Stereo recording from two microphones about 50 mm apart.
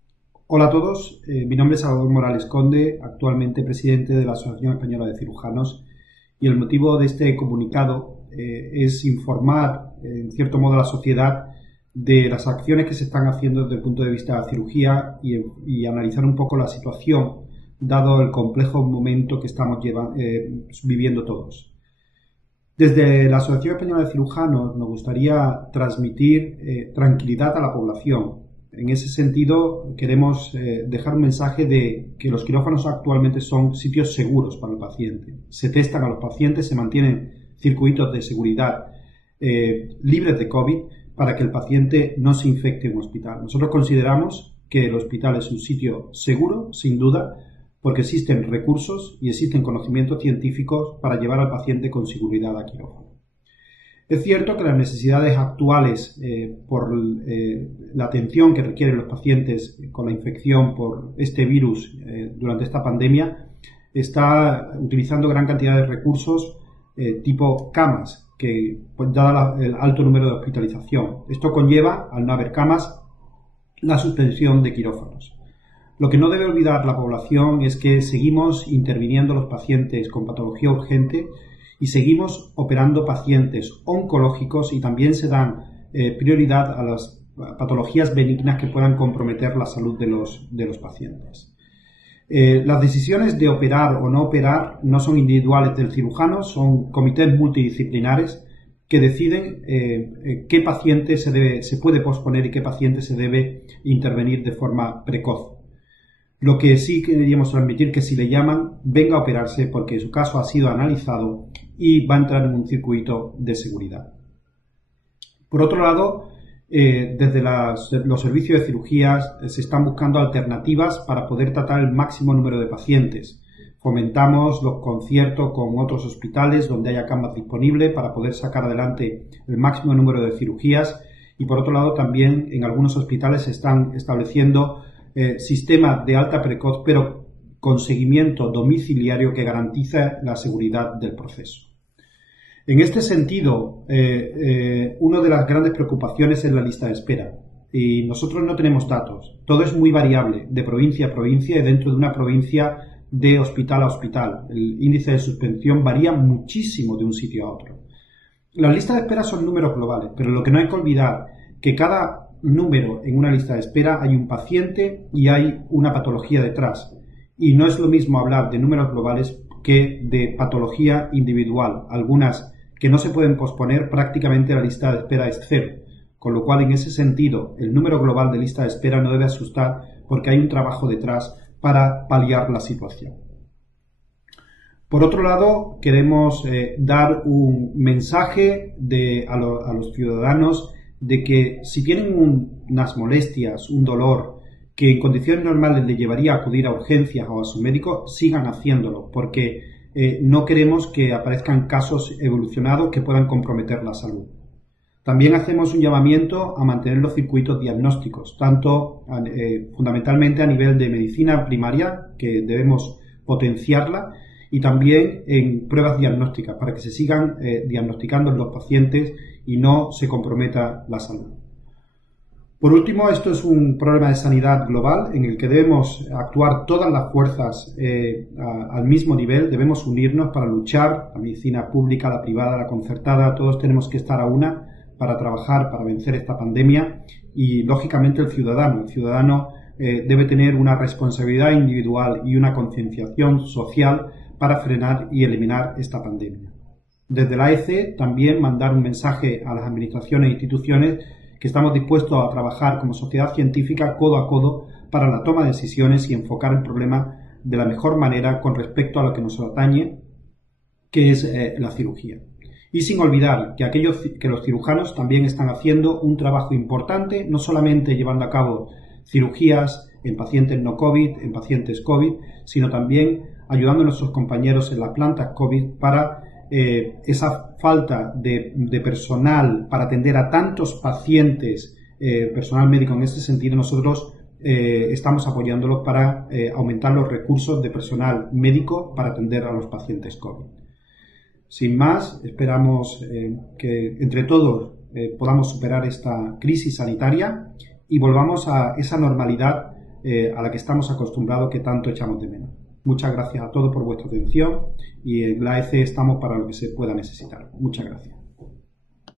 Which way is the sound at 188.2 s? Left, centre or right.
Left.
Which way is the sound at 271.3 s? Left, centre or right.
Left.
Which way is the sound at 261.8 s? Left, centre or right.
Left.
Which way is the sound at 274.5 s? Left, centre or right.
Left.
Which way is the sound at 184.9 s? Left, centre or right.
Left.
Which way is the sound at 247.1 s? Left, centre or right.
Left.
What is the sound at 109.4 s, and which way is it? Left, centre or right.
Speech, left.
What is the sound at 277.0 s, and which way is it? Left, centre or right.
Speech, left.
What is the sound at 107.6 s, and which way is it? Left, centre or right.
Speech, left.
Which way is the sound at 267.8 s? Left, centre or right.
Left.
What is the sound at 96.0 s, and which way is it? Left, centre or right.
Speech, left.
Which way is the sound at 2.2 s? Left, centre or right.
Left.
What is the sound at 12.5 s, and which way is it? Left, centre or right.
Speech, left.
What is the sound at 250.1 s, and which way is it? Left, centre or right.
Speech, left.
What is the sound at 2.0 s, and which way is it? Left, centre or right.
Speech, left.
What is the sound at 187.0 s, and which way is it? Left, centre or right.
Speech, centre.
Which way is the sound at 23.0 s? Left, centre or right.
Left.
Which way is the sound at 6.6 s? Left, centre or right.
Left.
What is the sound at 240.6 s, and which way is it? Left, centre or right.
Speech, left.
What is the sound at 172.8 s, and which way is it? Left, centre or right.
Speech, left.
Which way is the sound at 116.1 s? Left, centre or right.
Left.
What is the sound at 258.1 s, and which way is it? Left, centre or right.
Speech, left.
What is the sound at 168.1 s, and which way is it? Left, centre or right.
Speech, left.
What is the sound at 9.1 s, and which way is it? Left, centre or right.
Speech, left.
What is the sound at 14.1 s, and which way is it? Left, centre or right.
Speech, left.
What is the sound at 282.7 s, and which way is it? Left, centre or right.
Speech, left.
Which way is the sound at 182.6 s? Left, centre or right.
Left.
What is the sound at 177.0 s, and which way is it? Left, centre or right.
Speech, left.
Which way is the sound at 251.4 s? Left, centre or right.
Left.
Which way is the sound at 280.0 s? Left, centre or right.
Left.